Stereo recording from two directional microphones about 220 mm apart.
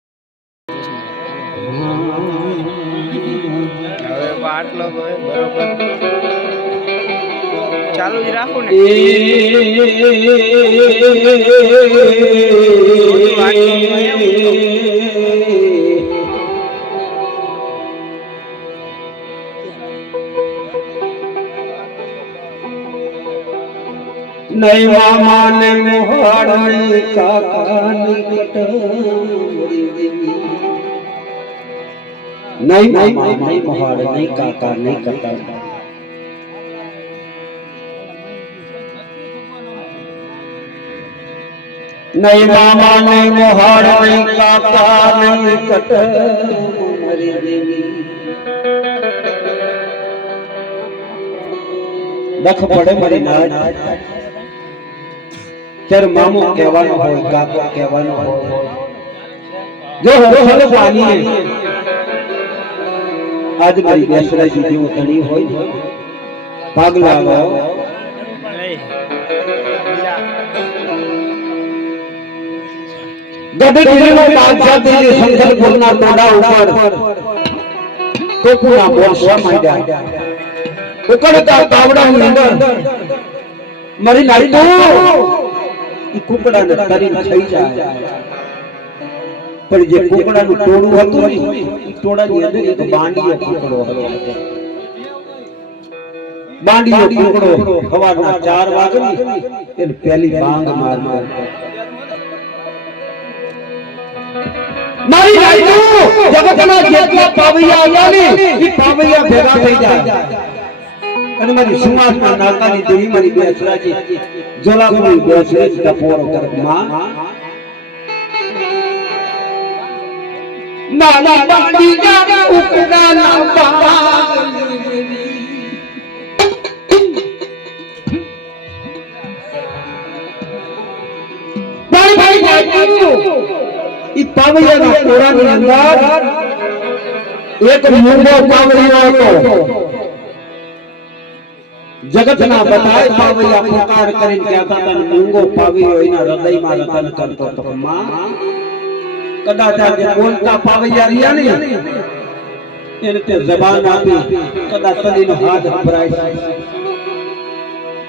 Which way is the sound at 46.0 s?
50° left (ahead or behind).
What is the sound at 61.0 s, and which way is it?
Music, 50° left (ahead or behind).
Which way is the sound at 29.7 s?
50° left (ahead or behind).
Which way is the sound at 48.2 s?
40° left (ahead or behind).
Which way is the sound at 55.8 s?
35° left (ahead or behind).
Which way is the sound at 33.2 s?
50° left (ahead or behind).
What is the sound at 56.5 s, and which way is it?
A man's voice, 50° left (ahead or behind).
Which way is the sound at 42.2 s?
35° left (ahead or behind).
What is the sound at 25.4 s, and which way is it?
Speech, 40° left (ahead or behind).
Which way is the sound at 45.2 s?
45° left (ahead or behind).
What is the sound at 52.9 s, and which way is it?
A man's voice, 50° left (ahead or behind).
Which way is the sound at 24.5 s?
50° left (ahead or behind).